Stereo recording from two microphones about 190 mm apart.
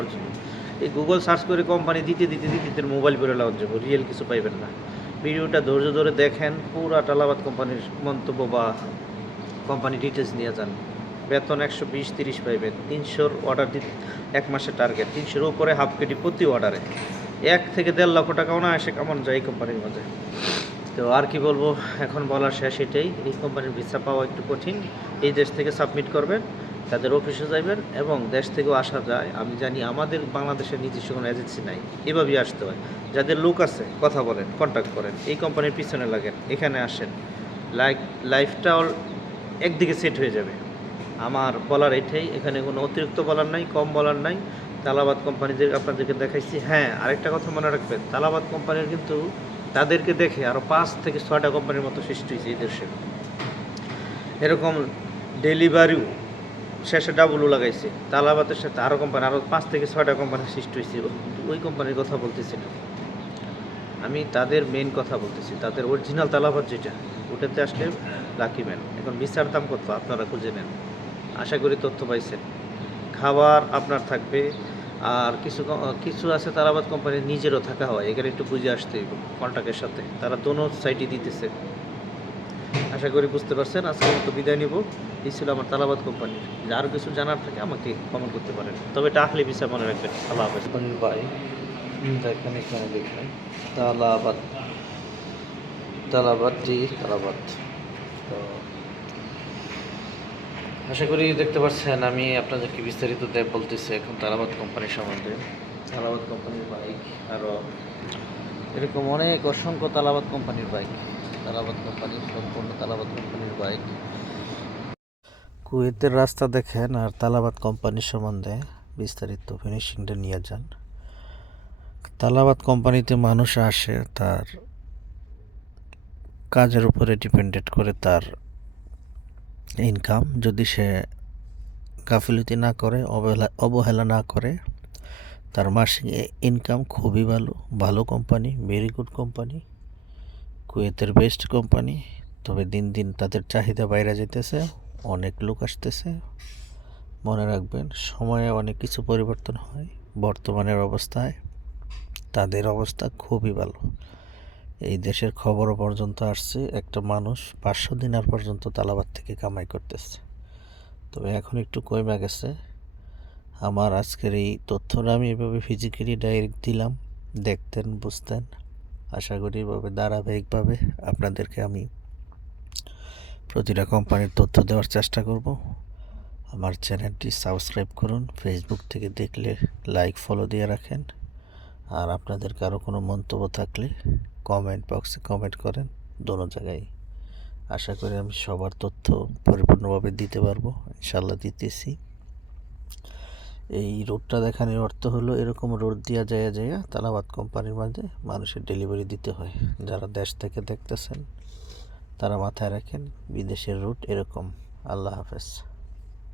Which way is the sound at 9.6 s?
5° left (ahead or behind).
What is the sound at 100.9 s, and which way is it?
A man's voice, 5° right (ahead or behind).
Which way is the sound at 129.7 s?
45° right (ahead or behind).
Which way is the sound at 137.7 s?
45° right (ahead or behind).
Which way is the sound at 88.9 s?
Centre (ahead or behind).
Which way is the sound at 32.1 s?
Centre (ahead or behind).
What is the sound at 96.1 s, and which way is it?
A man's voice, 15° right (ahead or behind).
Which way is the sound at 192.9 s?
25° right (ahead or behind).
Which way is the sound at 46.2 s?
Centre (ahead or behind).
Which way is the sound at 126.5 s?
50° right (ahead or behind).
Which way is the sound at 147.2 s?
30° right (ahead or behind).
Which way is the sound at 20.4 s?
5° left (ahead or behind).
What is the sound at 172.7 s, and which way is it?
Speech, 30° right (ahead or behind).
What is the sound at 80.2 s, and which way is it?
Speech, centre (ahead or behind).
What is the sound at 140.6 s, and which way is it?
Speech, 35° right (ahead or behind).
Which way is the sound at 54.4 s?
Centre (ahead or behind).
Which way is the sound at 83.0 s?
Centre (ahead or behind).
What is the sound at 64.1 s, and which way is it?
Speech, centre (ahead or behind).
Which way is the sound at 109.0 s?
15° left (ahead or behind).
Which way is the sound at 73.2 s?
Centre (ahead or behind).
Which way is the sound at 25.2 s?
Centre (ahead or behind).